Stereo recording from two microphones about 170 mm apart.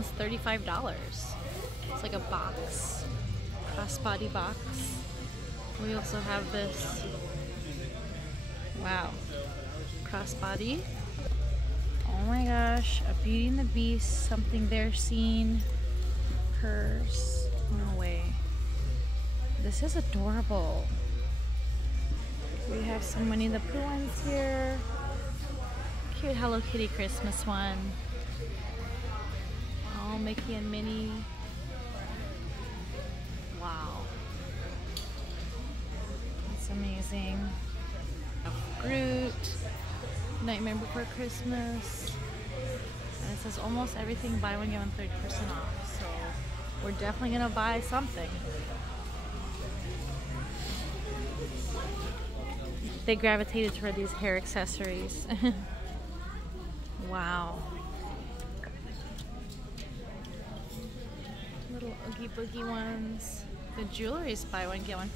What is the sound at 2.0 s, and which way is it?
Speech, 5° right (ahead or behind).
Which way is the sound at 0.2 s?
5° right (ahead or behind).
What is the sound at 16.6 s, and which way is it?
Music, 20° right (ahead or behind).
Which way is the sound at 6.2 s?
Centre (ahead or behind).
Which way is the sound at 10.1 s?
5° right (ahead or behind).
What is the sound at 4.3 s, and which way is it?
Music, 25° right (ahead or behind).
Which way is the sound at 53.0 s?
Centre (ahead or behind).